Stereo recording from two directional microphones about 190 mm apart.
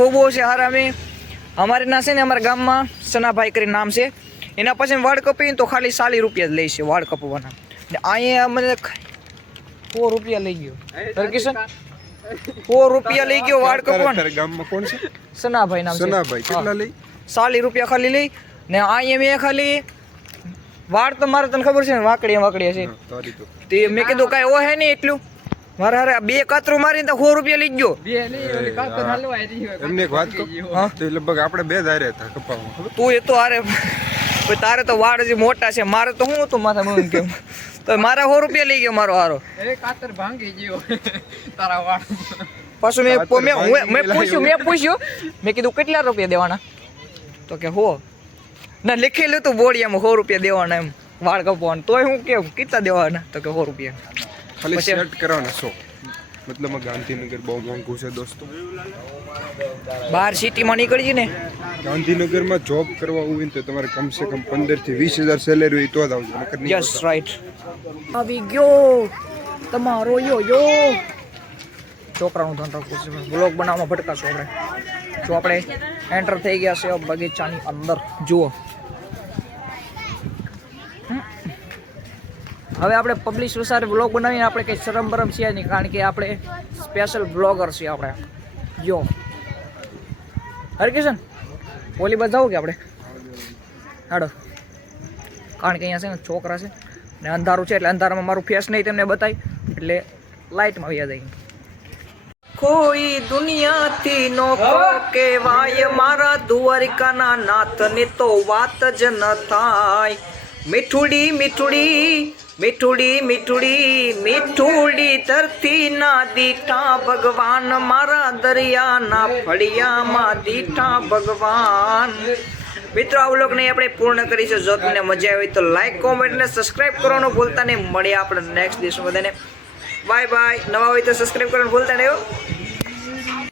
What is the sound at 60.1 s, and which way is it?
A man's voice, centre (ahead or behind).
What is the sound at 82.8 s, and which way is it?
Speech, 5° right (ahead or behind).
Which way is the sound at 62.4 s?
30° right (ahead or behind).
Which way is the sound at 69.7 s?
Centre (ahead or behind).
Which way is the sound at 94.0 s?
15° right (ahead or behind).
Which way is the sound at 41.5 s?
25° right (ahead or behind).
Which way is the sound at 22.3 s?
5° right (ahead or behind).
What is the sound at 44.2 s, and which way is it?
Speech, 15° right (ahead or behind).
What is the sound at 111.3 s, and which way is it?
Speech, 5° right (ahead or behind).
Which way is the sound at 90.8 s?
15° right (ahead or behind).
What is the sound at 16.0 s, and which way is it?
Speech, 25° right (ahead or behind).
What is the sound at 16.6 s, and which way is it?
Speech, 10° right (ahead or behind).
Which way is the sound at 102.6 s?
5° right (ahead or behind).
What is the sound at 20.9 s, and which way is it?
Speech, 5° right (ahead or behind).